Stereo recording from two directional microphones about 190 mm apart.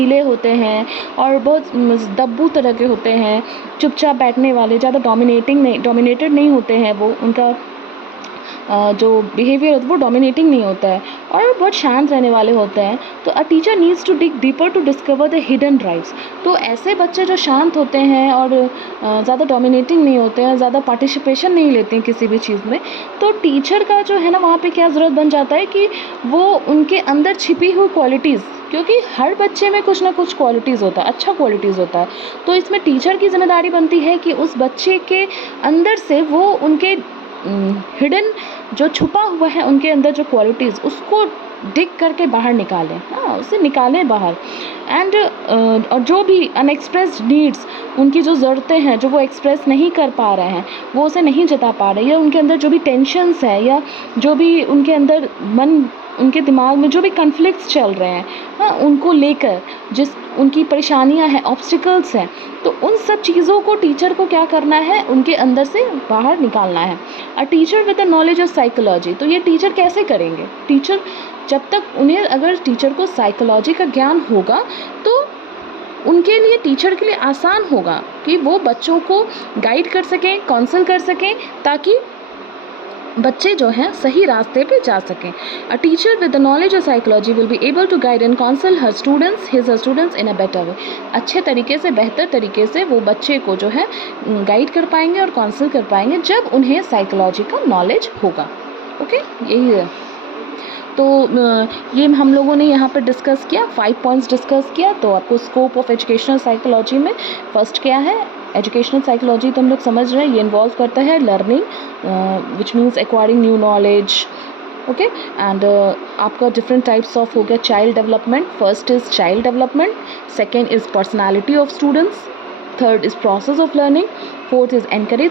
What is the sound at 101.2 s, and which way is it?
Speech, 45° right (ahead or behind).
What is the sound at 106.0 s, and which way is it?
Speech, 45° right (ahead or behind).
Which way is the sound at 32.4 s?
30° right (ahead or behind).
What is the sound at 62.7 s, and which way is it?
Speech, 35° right (ahead or behind).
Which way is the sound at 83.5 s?
55° right (ahead or behind).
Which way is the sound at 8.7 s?
35° right (ahead or behind).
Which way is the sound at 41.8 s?
40° right (ahead or behind).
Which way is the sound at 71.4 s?
40° right (ahead or behind).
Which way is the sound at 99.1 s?
50° right (ahead or behind).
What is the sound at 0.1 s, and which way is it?
Speech, 40° right (ahead or behind).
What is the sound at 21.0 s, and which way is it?
A woman's voice, 45° right (ahead or behind).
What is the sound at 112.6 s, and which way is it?
Speech, 40° right (ahead or behind).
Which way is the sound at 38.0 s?
40° right (ahead or behind).